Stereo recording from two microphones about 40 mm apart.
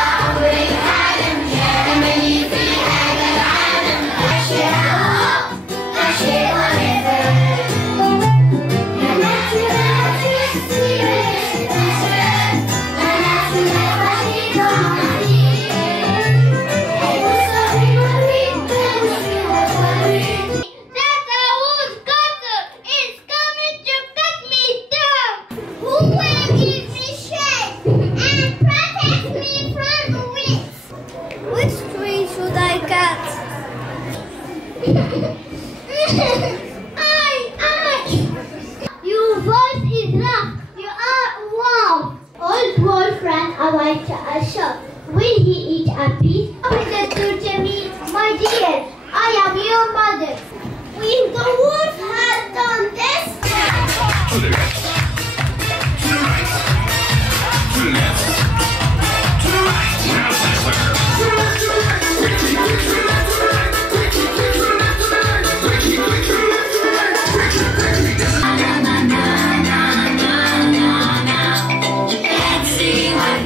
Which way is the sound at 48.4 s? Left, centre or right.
Centre.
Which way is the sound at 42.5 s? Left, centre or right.
Centre.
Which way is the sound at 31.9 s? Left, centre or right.
Centre.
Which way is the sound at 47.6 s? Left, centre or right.
Centre.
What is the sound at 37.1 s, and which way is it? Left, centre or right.
Child singing, right.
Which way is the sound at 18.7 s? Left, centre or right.
Centre.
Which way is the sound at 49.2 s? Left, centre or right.
Centre.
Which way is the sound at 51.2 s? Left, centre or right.
Centre.